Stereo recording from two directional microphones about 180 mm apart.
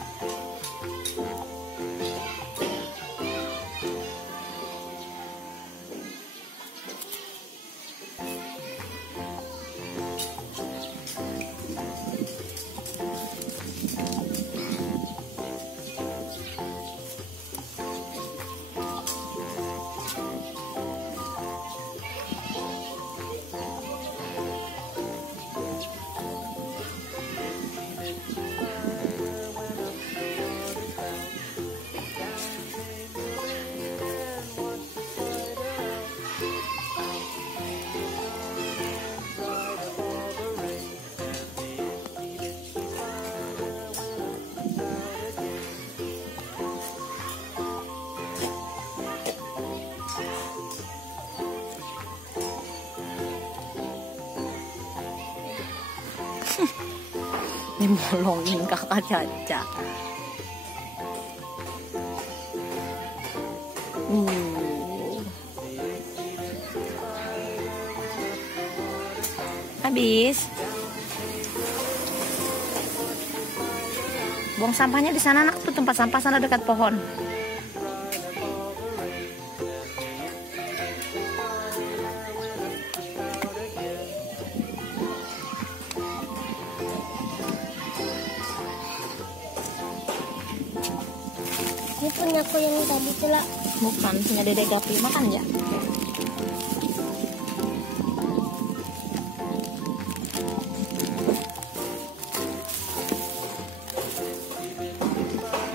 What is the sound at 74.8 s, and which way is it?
A woman's voice, 25° left (ahead or behind).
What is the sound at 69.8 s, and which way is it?
Speech, 30° left (ahead or behind).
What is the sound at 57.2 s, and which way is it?
Speech, 5° left (ahead or behind).